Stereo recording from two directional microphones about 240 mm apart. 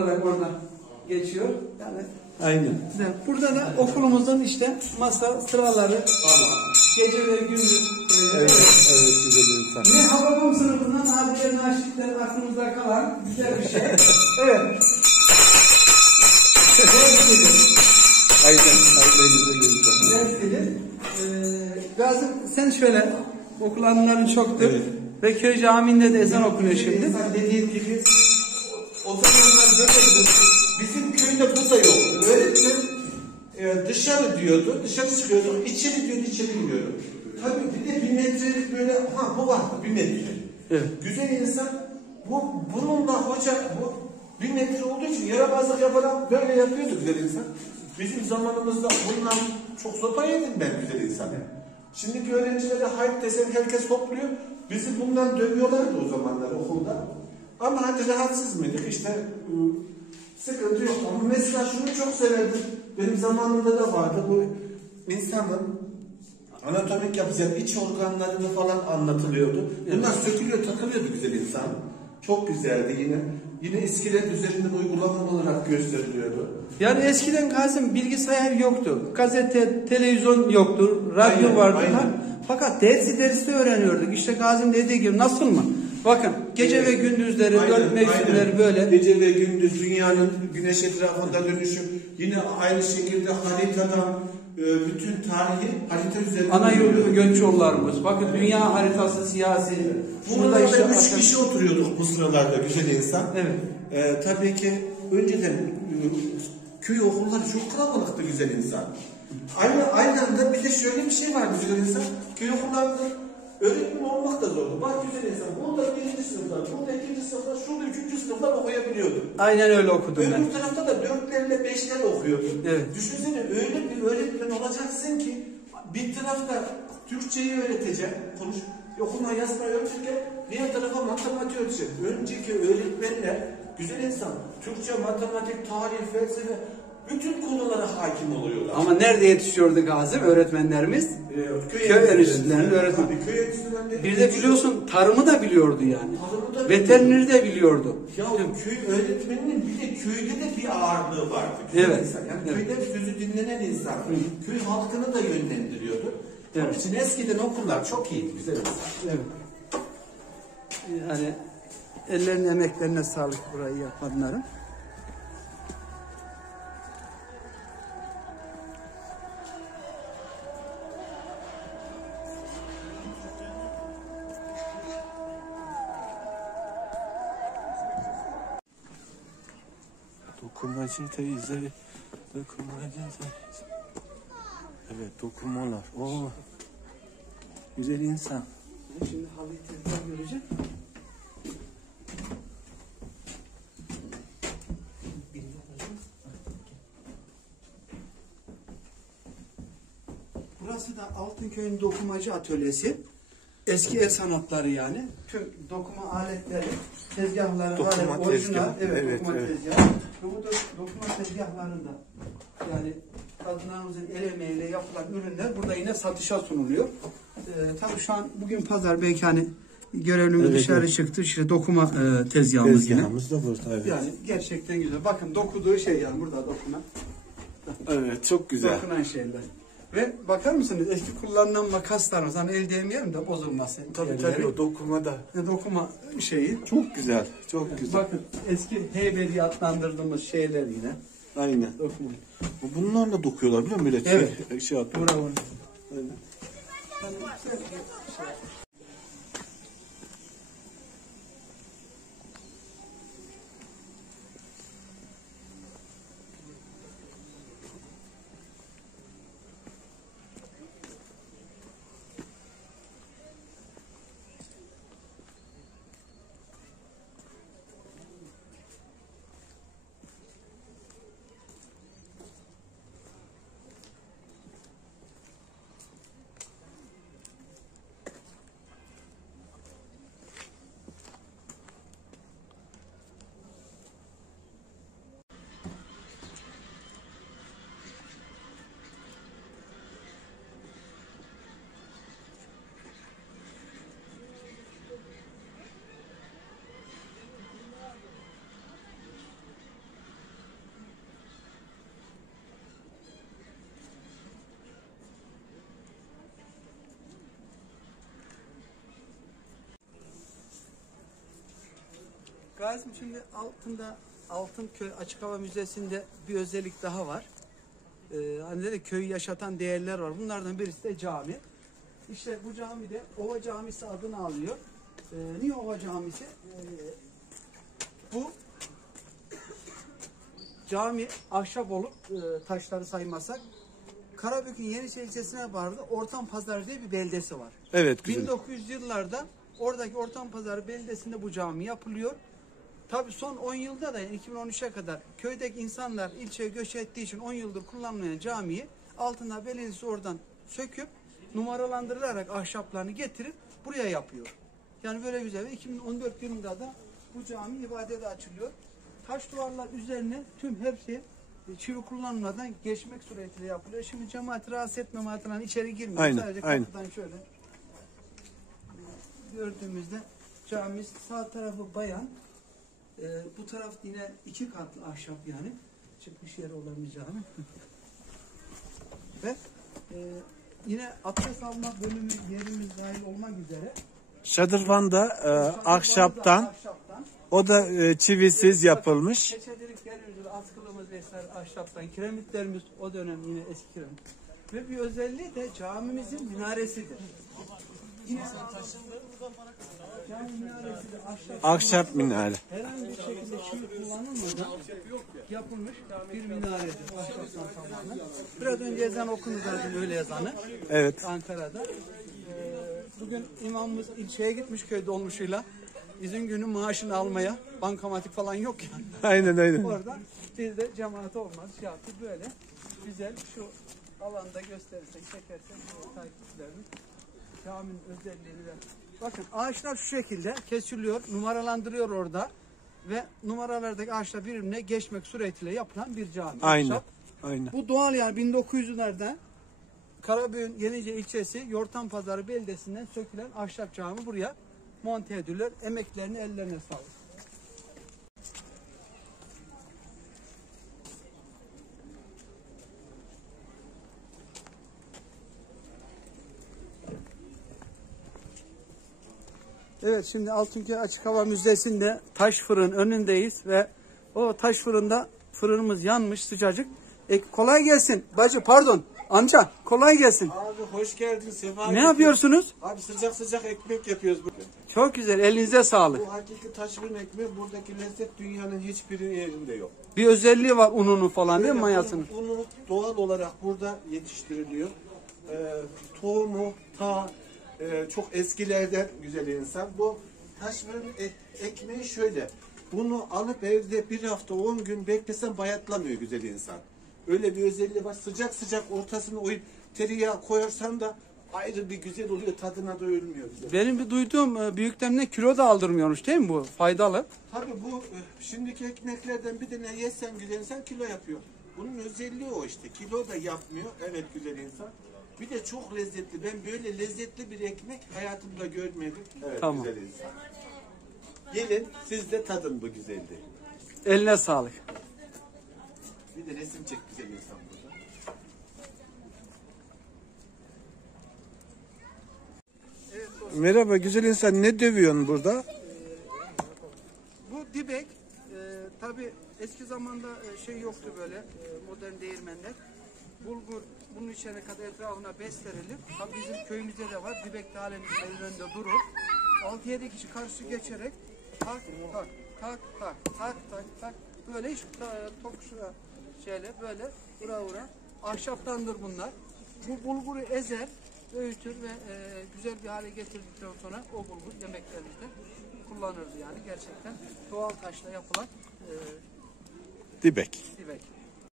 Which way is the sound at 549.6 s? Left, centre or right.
Centre.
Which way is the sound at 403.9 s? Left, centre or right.
Right.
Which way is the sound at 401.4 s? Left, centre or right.
Centre.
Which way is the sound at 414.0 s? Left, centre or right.
Centre.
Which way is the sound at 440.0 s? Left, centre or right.
Right.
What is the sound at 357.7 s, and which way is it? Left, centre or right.
Speech, centre.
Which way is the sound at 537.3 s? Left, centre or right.
Centre.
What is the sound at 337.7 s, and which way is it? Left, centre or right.
A man's voice, centre.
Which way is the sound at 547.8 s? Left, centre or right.
Right.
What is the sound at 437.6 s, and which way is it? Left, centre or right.
Speech, right.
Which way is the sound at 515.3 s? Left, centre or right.
Centre.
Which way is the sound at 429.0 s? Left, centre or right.
Centre.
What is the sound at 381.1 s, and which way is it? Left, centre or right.
Speech, centre.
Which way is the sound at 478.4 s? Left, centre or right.
Centre.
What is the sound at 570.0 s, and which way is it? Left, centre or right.
Speech, centre.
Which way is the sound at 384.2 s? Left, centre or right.
Centre.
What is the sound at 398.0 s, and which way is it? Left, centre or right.
A man's voice, centre.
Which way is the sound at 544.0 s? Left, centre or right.
Centre.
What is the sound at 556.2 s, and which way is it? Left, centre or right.
Speech, centre.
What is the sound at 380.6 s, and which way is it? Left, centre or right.
Speech, centre.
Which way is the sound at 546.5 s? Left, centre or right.
Centre.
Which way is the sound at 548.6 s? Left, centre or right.
Right.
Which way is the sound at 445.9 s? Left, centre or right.
Right.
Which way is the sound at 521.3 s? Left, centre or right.
Centre.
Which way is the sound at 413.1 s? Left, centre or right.
Right.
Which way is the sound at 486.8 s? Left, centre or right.
Centre.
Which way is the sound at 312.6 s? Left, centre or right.
Centre.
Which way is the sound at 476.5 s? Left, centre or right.
Centre.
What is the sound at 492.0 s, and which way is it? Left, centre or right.
Speech, centre.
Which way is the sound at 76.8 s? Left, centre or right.
Centre.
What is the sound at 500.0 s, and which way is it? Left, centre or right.
Speech, centre.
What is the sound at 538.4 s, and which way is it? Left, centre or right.
A man's voice, centre.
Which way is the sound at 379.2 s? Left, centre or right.
Centre.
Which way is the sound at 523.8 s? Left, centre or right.
Centre.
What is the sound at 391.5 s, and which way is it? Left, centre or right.
A man's voice, centre.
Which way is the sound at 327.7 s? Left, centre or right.
Centre.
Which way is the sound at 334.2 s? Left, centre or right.
Centre.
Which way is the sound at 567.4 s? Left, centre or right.
Centre.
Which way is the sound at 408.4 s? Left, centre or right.
Centre.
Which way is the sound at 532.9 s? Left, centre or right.
Centre.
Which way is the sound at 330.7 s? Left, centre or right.
Centre.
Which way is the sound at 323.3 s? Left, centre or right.
Centre.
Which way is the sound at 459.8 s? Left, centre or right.
Centre.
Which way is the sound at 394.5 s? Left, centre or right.
Centre.